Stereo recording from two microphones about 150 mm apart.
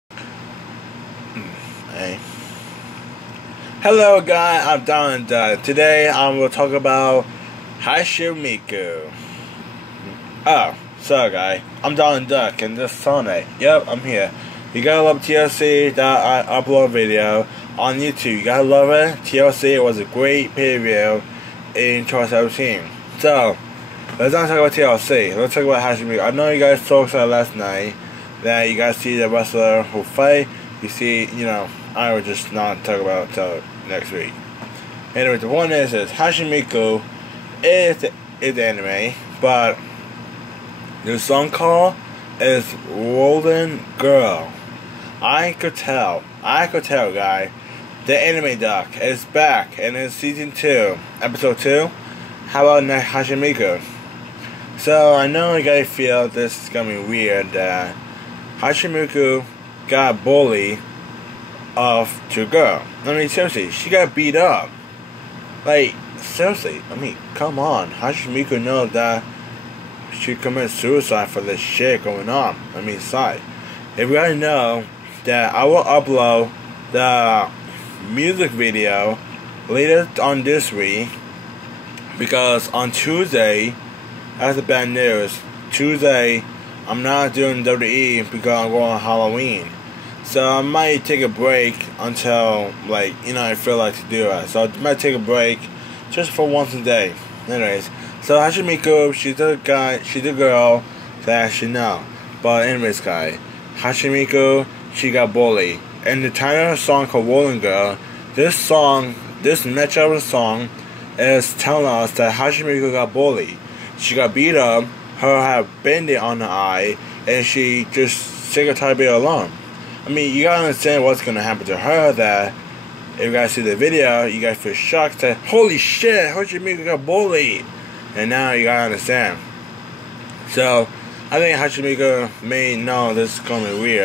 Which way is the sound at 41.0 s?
20° right (ahead or behind).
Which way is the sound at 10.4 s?
25° right (ahead or behind).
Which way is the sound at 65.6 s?
15° right (ahead or behind).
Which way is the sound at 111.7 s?
15° right (ahead or behind).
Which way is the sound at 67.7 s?
20° right (ahead or behind).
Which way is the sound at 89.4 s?
20° right (ahead or behind).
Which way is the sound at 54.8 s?
25° right (ahead or behind).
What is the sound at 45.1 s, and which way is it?
Speech, 20° right (ahead or behind).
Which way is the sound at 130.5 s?
15° right (ahead or behind).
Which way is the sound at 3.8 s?
20° right (ahead or behind).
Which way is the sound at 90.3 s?
20° right (ahead or behind).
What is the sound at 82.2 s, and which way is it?
Speech, 20° right (ahead or behind).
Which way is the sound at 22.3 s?
20° right (ahead or behind).